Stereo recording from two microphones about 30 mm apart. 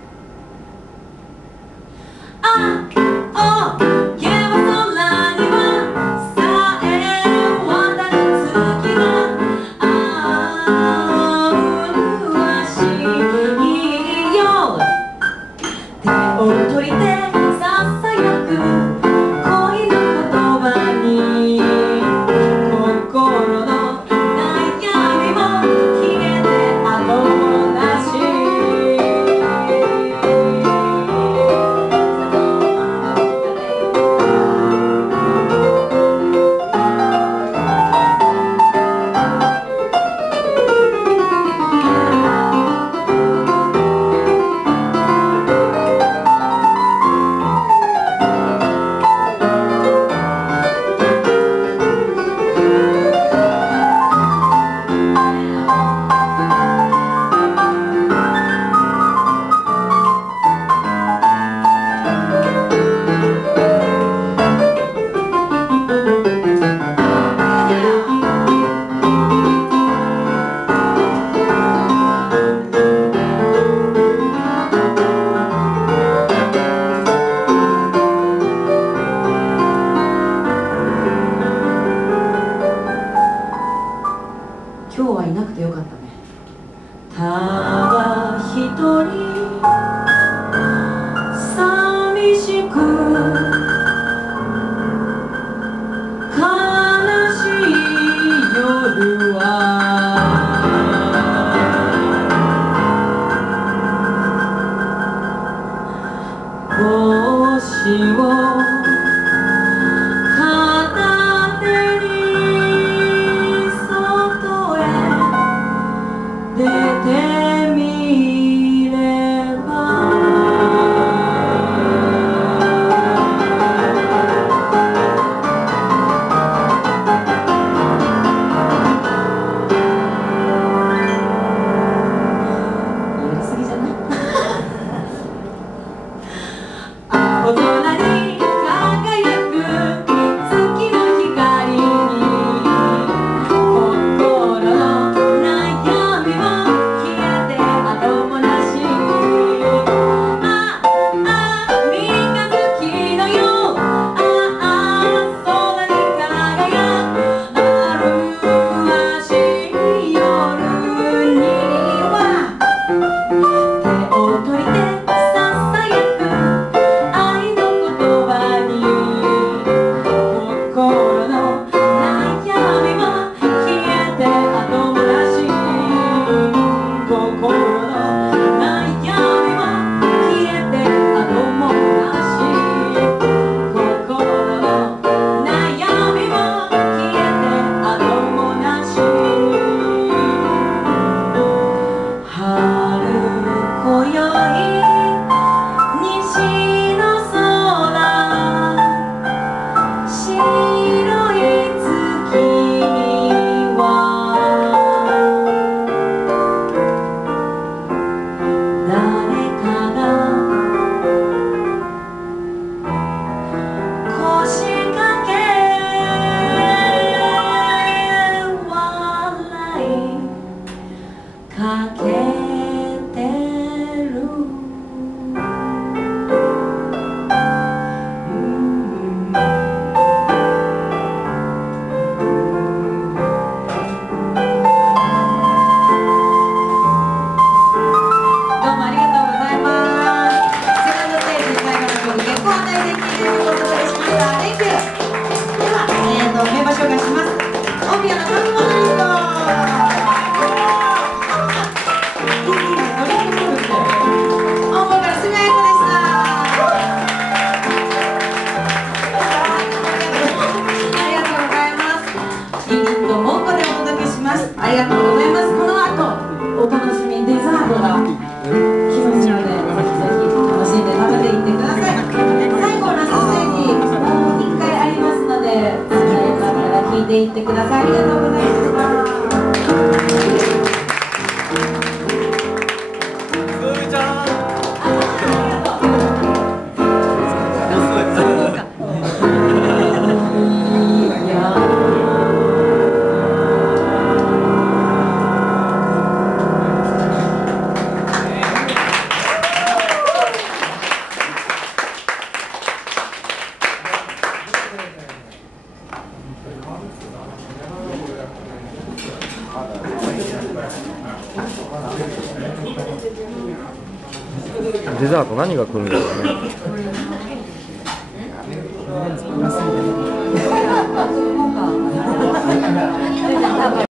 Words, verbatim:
今日はいなくてよかったね。ただ一人寂しく悲しい夜は星を出てみればやりすぎじゃない？青空に輝く月の光に心の悩み ありがとうございます。この後お楽しみデザートが来ますので、ぜひ楽しんで食べていってください。最後ラストステージもういっかいありますので、それよかったら聴いていってください。ありがとうございました。デザート何が来るんだろうね。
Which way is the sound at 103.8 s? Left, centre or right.
Centre.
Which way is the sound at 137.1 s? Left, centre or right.
Centre.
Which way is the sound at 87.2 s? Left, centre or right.
Centre.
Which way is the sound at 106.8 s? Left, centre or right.
Centre.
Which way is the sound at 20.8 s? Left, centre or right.
Centre.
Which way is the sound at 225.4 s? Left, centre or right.
Centre.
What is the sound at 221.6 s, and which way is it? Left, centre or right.
Music, centre.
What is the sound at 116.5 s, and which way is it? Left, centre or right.
Music, centre.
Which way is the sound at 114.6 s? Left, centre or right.
Centre.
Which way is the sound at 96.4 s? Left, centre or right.
Centre.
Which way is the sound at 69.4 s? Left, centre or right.
Centre.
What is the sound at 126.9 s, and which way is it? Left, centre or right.
Piano, centre.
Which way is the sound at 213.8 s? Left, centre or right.
Centre.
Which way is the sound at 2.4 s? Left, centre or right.
Centre.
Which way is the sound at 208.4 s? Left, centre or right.
Centre.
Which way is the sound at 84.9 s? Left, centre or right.
Centre.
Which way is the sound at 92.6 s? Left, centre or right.
Centre.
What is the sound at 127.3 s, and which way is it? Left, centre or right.
Music, centre.